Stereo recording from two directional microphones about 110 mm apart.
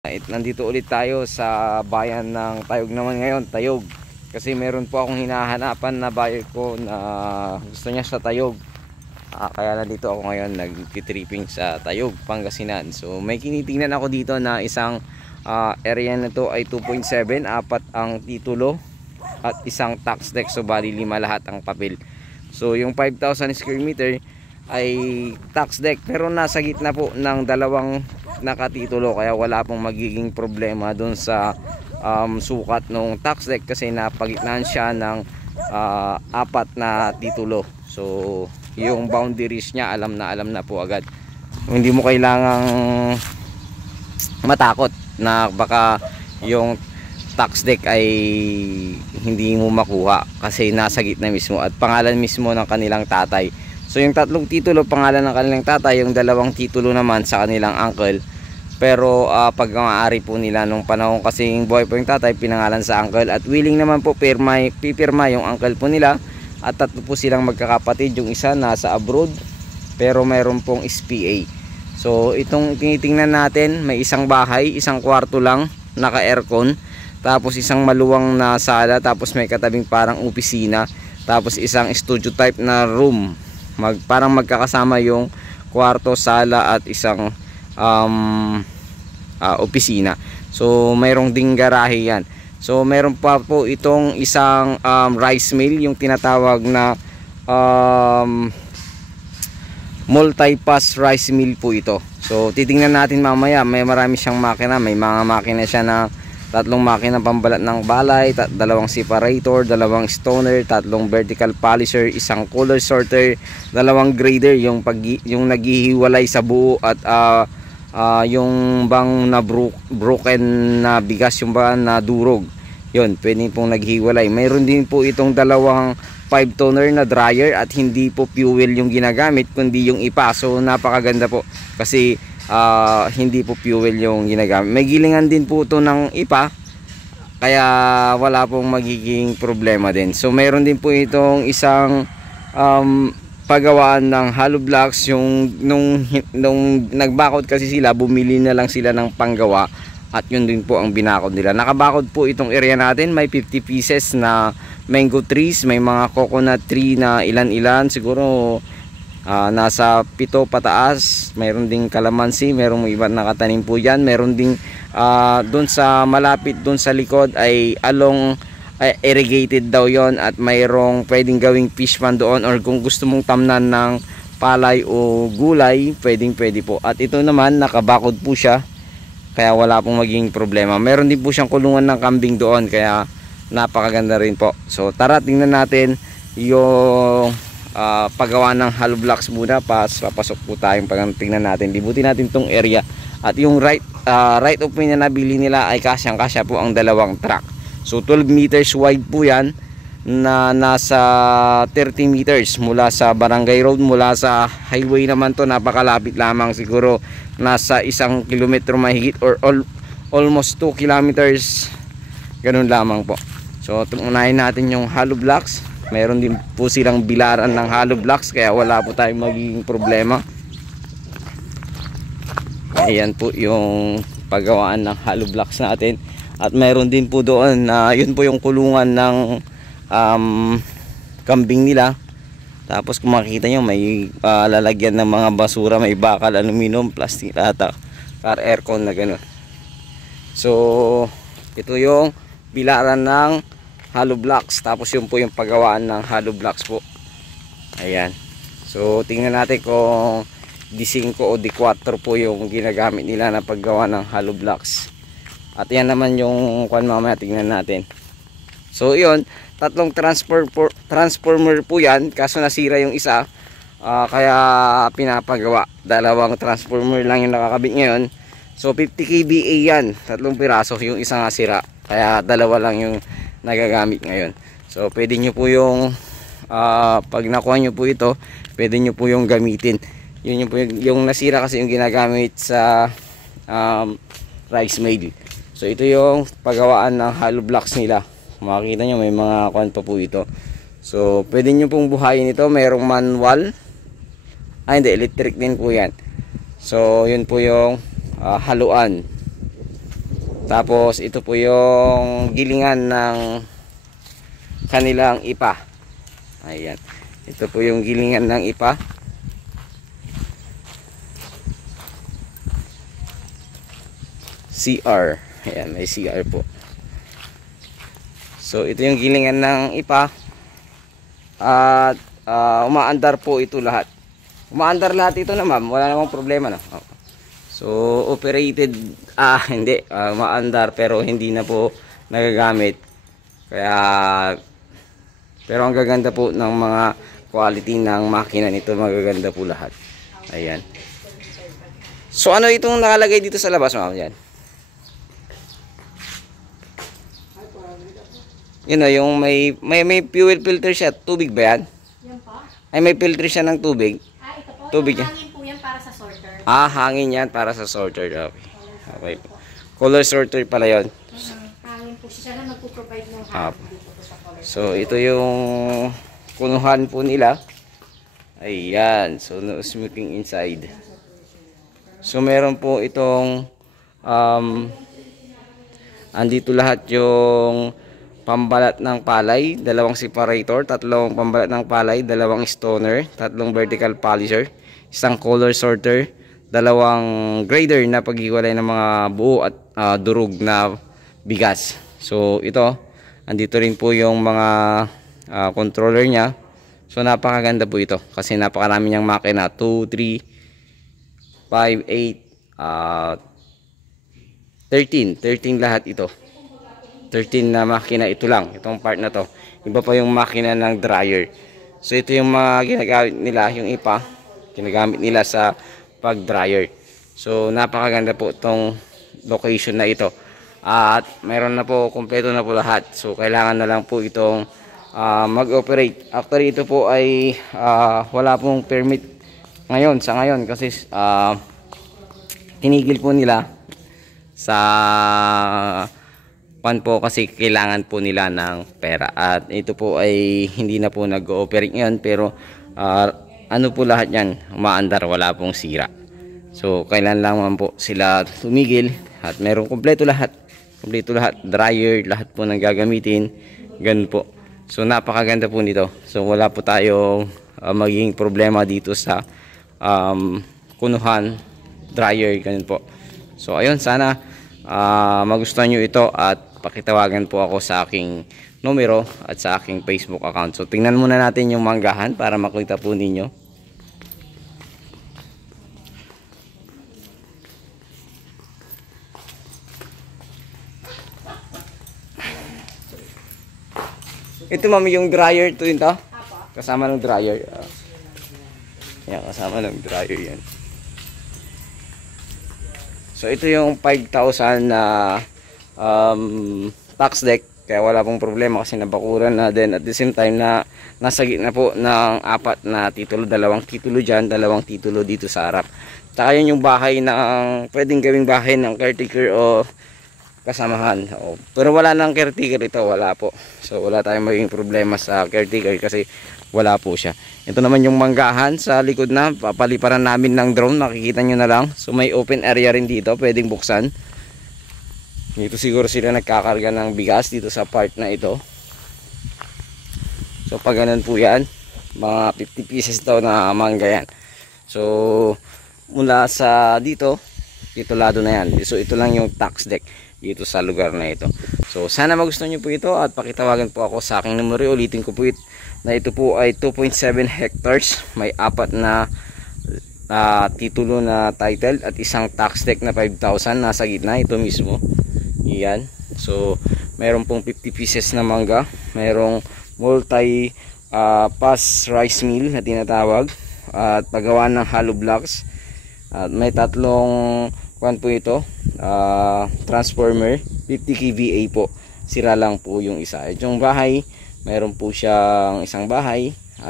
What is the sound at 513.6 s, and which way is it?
Speech, 15° right (ahead or behind).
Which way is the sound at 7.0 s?
20° left (ahead or behind).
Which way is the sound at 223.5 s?
45° left (ahead or behind).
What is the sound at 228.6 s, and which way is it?
Speech, centre (ahead or behind).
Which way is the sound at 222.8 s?
20° left (ahead or behind).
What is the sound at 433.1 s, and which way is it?
A man's voice, 20° left (ahead or behind).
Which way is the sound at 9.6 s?
35° left (ahead or behind).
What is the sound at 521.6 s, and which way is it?
Speech, 45° left (ahead or behind).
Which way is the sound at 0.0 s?
5° left (ahead or behind).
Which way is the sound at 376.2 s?
40° left (ahead or behind).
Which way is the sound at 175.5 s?
25° left (ahead or behind).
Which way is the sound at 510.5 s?
25° right (ahead or behind).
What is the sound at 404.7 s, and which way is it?
Speech, 40° left (ahead or behind).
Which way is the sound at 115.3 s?
25° left (ahead or behind).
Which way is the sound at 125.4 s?
15° left (ahead or behind).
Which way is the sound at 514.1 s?
Centre (ahead or behind).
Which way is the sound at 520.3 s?
25° left (ahead or behind).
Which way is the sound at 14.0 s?
25° left (ahead or behind).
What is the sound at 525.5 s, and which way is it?
Speech, 35° left (ahead or behind).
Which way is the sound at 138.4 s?
10° left (ahead or behind).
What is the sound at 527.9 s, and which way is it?
Speech, 40° left (ahead or behind).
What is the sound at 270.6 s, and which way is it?
Speech, 25° left (ahead or behind).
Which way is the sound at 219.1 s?
55° left (ahead or behind).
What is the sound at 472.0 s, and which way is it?
A man's voice, 5° left (ahead or behind).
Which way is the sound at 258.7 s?
45° left (ahead or behind).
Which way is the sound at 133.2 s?
20° left (ahead or behind).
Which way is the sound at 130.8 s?
5° left (ahead or behind).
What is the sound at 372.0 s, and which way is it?
Speech, 20° left (ahead or behind).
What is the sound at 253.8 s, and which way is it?
Speech, 25° left (ahead or behind).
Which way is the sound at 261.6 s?
25° left (ahead or behind).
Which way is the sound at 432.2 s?
20° left (ahead or behind).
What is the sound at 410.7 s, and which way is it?
A man's voice, 20° left (ahead or behind).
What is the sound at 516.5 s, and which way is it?
Speech, 30° left (ahead or behind).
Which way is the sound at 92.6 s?
Centre (ahead or behind).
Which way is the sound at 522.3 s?
20° left (ahead or behind).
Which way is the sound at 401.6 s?
35° left (ahead or behind).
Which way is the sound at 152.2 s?
20° left (ahead or behind).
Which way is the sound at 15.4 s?
10° left (ahead or behind).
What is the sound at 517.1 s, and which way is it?
Speech, 30° left (ahead or behind).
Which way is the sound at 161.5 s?
20° left (ahead or behind).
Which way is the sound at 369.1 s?
10° left (ahead or behind).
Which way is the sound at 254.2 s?
40° left (ahead or behind).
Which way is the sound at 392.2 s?
45° left (ahead or behind).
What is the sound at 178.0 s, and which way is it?
Speech, 25° left (ahead or behind).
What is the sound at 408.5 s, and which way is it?
Speech, 15° left (ahead or behind).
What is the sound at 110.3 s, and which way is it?
Speech, 20° left (ahead or behind).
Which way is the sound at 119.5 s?
10° left (ahead or behind).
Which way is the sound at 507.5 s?
5° right (ahead or behind).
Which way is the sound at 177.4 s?
25° left (ahead or behind).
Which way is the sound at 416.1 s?
Centre (ahead or behind).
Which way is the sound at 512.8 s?
30° right (ahead or behind).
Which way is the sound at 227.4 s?
30° left (ahead or behind).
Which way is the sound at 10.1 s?
25° left (ahead or behind).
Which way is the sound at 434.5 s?
15° left (ahead or behind).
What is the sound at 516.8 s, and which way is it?
Speech, 50° left (ahead or behind).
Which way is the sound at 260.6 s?
10° left (ahead or behind).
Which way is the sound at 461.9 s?
5° left (ahead or behind).